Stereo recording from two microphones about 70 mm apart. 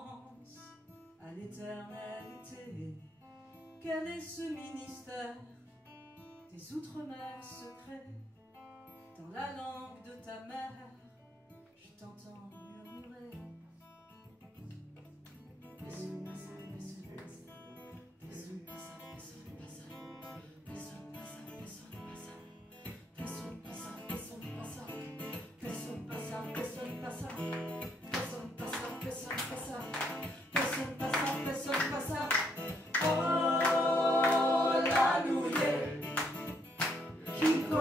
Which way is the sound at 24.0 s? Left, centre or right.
Centre.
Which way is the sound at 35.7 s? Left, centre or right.
Centre.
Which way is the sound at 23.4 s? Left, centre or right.
Centre.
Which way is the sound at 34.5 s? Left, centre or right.
Left.